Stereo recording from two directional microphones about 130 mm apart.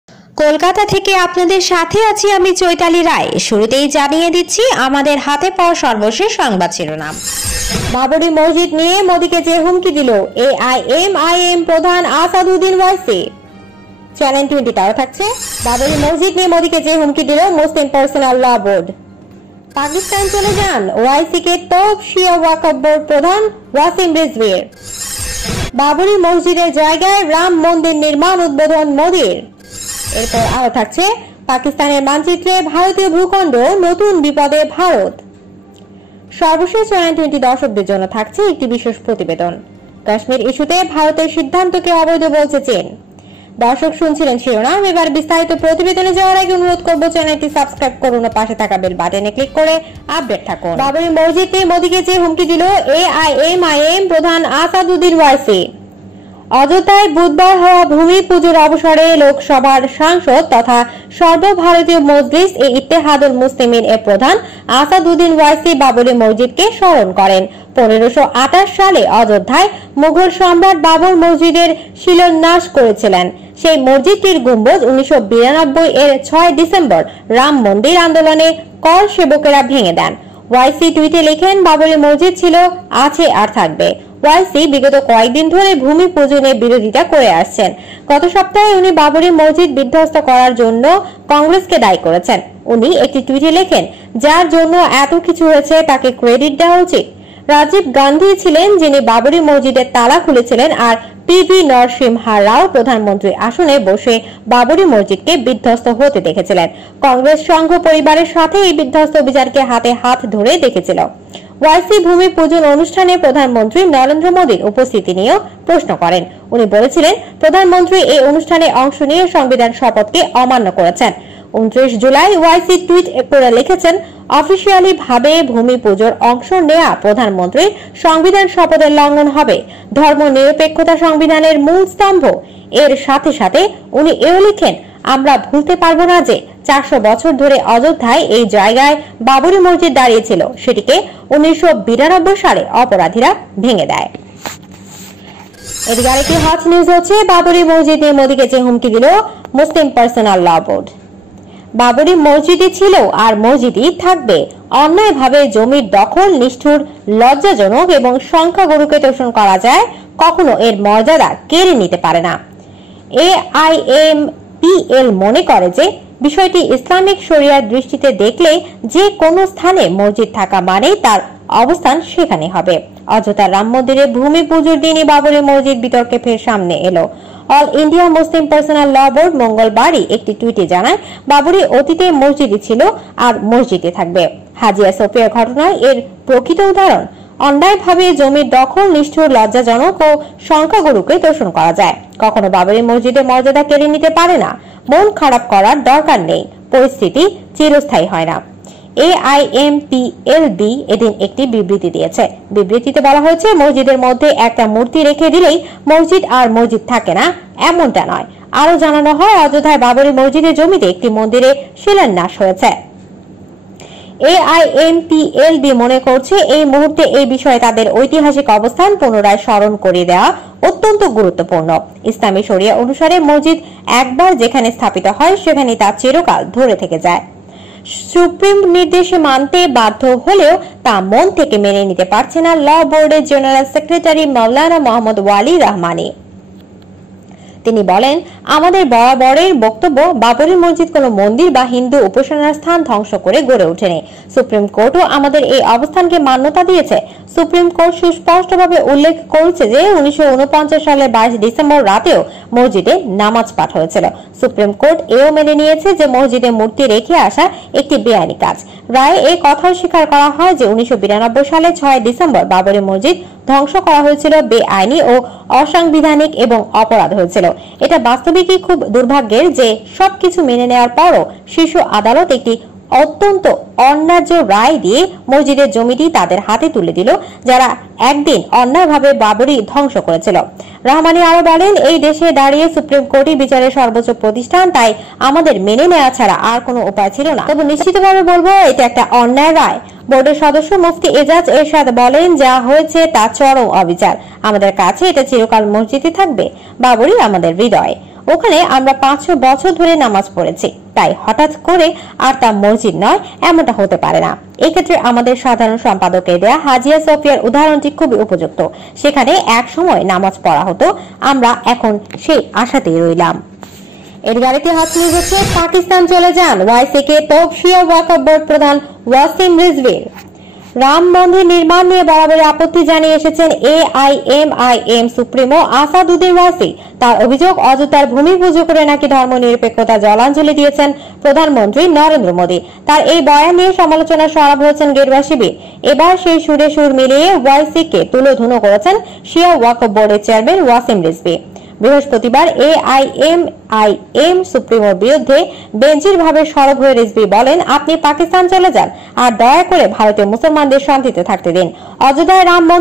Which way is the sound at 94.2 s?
15° right (ahead or behind).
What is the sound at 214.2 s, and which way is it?
A woman's voice, 10° right (ahead or behind).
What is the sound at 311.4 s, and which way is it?
Music, 5° right (ahead or behind).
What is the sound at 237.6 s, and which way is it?
A woman's voice, 5° right (ahead or behind).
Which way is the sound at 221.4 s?
Centre (ahead or behind).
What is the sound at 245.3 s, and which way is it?
A woman's voice, 15° right (ahead or behind).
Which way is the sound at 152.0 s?
15° right (ahead or behind).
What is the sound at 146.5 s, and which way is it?
A man's voice, 20° right (ahead or behind).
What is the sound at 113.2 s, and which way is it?
A woman's voice, 10° right (ahead or behind).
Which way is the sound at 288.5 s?
10° right (ahead or behind).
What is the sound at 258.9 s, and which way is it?
A woman's voice, 10° right (ahead or behind).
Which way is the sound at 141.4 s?
5° right (ahead or behind).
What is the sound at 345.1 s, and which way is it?
A woman's voice, 10° right (ahead or behind).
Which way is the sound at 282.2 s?
10° right (ahead or behind).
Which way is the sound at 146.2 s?
Centre (ahead or behind).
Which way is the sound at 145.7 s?
Centre (ahead or behind).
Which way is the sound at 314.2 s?
25° right (ahead or behind).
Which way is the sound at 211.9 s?
5° right (ahead or behind).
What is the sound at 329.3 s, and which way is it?
A woman's voice, 20° right (ahead or behind).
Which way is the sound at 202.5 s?
20° right (ahead or behind).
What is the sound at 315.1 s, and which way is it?
Music, centre (ahead or behind).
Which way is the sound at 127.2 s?
10° right (ahead or behind).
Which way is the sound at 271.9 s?
10° right (ahead or behind).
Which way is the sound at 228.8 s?
5° right (ahead or behind).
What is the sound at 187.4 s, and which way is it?
A woman's voice, 15° right (ahead or behind).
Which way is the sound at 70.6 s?
15° right (ahead or behind).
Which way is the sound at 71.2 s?
15° right (ahead or behind).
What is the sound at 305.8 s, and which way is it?
A woman's voice, 10° right (ahead or behind).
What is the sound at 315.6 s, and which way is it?
A woman's voice, 30° right (ahead or behind).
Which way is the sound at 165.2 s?
15° right (ahead or behind).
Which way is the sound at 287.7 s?
Centre (ahead or behind).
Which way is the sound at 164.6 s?
5° right (ahead or behind).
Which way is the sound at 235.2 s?
Centre (ahead or behind).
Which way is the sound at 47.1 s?
25° right (ahead or behind).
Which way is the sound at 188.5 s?
15° right (ahead or behind).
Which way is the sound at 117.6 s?
10° right (ahead or behind).